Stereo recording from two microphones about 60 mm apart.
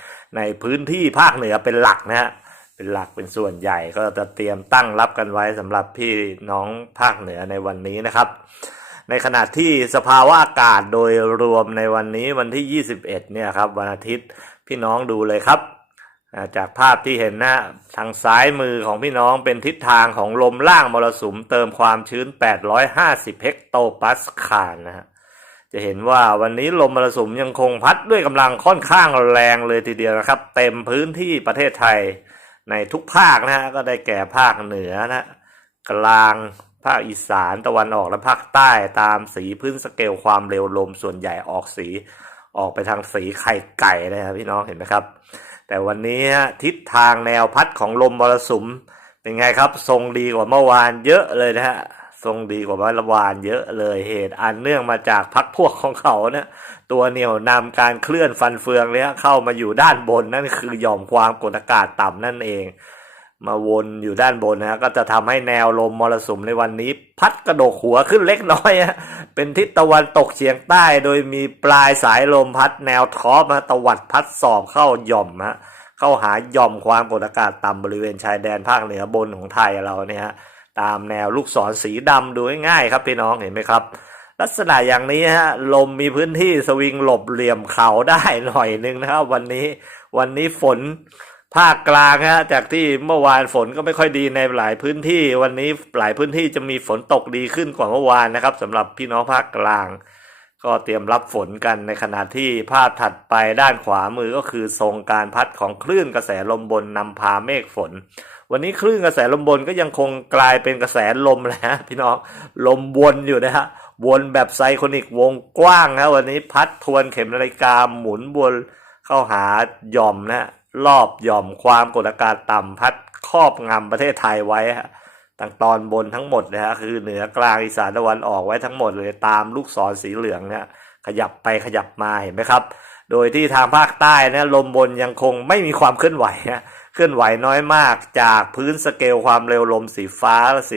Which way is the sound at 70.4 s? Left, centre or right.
Right.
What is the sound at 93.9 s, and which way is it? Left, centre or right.
A man's voice, right.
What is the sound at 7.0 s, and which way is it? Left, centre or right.
A man's voice, right.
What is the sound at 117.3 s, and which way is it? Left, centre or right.
Speech, right.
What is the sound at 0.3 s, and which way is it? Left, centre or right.
A man's voice, right.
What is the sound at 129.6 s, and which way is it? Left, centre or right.
Speech, right.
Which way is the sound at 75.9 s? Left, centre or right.
Right.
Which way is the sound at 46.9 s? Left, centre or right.
Right.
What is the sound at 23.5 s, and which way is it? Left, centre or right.
Speech, right.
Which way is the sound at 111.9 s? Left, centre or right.
Right.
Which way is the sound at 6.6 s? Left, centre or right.
Right.